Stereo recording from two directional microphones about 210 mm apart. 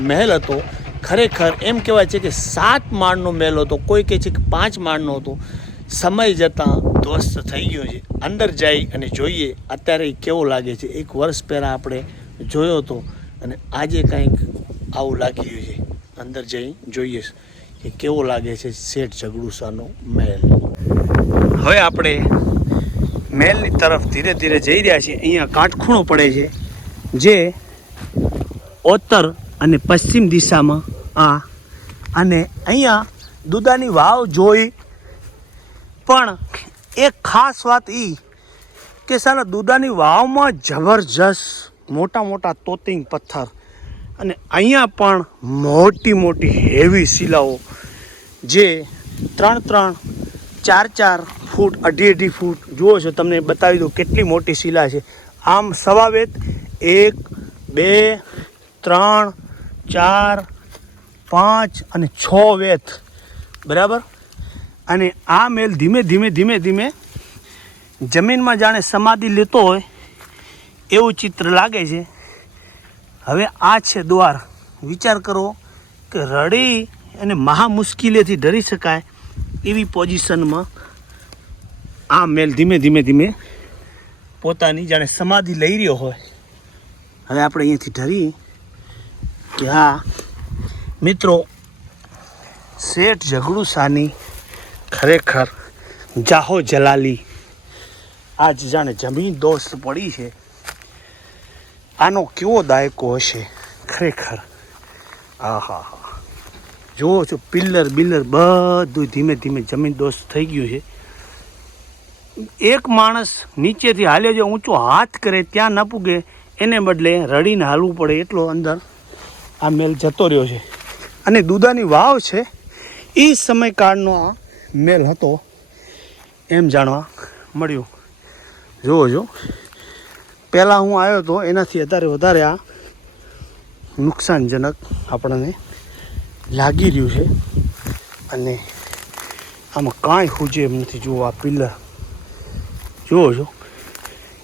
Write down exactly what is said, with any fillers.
મહેલ હતો. ખરેખર એમ કહેવાય છે કે સાત માળનો મહેલ હતો, કોઈ કહે છે કે પાંચ માળનો હતો. સમય જતાં ધ્વસ્ત થઈ ગયો છે. અંદર જઈ અને જોઈએ અત્યારે કેવો લાગે છે. એક વર્ષ પહેલાં આપણે જોયો હતો અને આજે કંઈક આવું લાગી રહ્યું છે. અંદર જઈ જોઈએ કે કેવો લાગે છે શેઠ ઝઘડુસાનો મહેલ. હવે આપણે મહેલની તરફ ધીરે ધીરે જઈ રહ્યા છીએ. અહીંયા કાટખૂણો પડે છે જે ઉત્તર અને પશ્ચિમ દિશામાં આ, અને અહીંયા દુદાની વાવ જોઈ. પણ એક ખાસ વાત એ કે સાલા દુદાની વાવમાં જબરજસ્ત મોટા મોટા તોતિંગ પથ્થર, અને અહીંયા પણ મોટી મોટી હેવી શિલાઓ જે ત્રણ ત્રણ ચાર ચાર ફૂટ અઢી અઢી ફૂટ જુઓ છો. તમને બતાવી દઉં કેટલી મોટી શિલા છે. આમ સવાવેત એક બે ત્રણ ચાર પાંચ અને છ વેત, બરાબર. અને આ મેલ ધીમે ધીમે ધીમે ધીમે જમીનમાં જાણે સમાધિ લેતો હોય એવું ચિત્ર લાગે છે. હવે આ છે દ્વાર. વિચાર કરો કે રડી અને મહા મુશ્કેલીથી ડરી શકાય એવી પોઝિશનમાં આ મેલ ધીમે ધીમે ધીમે પોતાની જાણે સમાધિ લઈ રહ્યો હોય. હવે આપણે અહીંયાથી ડરી કે હા મિત્રો, શેઠ ઝઘડુસાની ખરેખર જાહો જલાલી આજ જાણે જમીન દોસ્ત પડી છે. આનો કેવો દાયકો હશે ખરેખર. આ હા હા જુઓ છો, પિલ્લર બિલ્લર બધું ધીમે ધીમે જમીન દોસ્ત થઈ ગયું છે. એક માણસ નીચેથી હાલ્યો જે ઊંચો હાથ કરે ત્યાં ન પૂગે, એને બદલે રડીને હાલવું પડે એટલો અંદર આ મેલ જતો રહ્યો છે. અને દુદાની વાવ છે એ સમયકાળનો આ મેલ હતો એમ જાણવા મળ્યું. જુઓ જો, પહેલાં હું આવ્યો હતો એનાથી અત્યારે વધારે આ નુકસાનજનક આપણને લાગી રહ્યું છે. અને આમાં કાંઈ ખૂજે એમ નથી. જુઓ આ પિલ્લર જુઓ છો,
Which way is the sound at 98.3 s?
30° left (ahead or behind).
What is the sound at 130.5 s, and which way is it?
Speech, 15° left (ahead or behind).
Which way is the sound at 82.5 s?
Centre (ahead or behind).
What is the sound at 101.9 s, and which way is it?
Speech, 10° left (ahead or behind).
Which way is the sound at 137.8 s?
15° left (ahead or behind).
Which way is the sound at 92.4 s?
15° left (ahead or behind).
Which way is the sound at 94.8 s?
Centre (ahead or behind).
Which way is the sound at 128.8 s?
15° left (ahead or behind).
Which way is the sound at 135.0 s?
25° left (ahead or behind).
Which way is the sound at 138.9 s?
Centre (ahead or behind).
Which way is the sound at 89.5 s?
25° left (ahead or behind).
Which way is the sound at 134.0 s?
15° left (ahead or behind).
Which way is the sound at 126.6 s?
Centre (ahead or behind).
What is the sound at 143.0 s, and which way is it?
Speech, 5° left (ahead or behind).